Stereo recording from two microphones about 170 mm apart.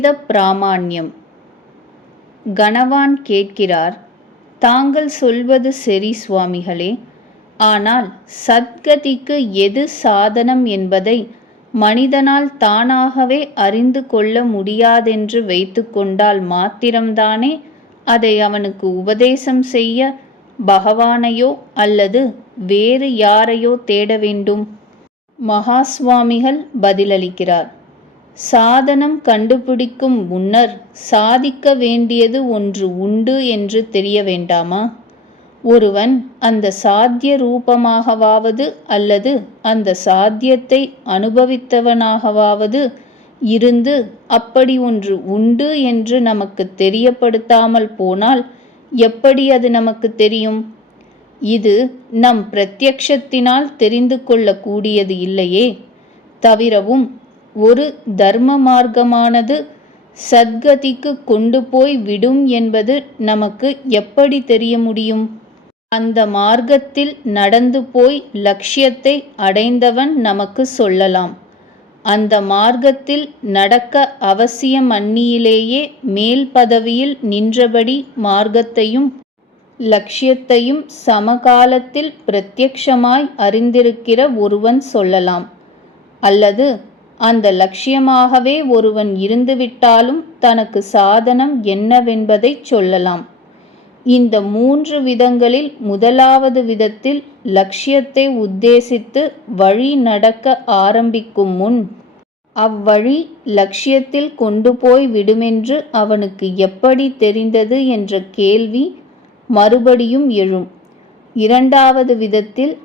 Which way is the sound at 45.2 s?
40° left (ahead or behind).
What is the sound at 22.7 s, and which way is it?
A woman's voice, 50° left (ahead or behind).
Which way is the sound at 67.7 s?
45° left (ahead or behind).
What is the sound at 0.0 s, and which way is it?
A woman's voice, 50° left (ahead or behind).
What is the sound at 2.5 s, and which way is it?
A woman's voice, 45° left (ahead or behind).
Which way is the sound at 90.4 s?
40° left (ahead or behind).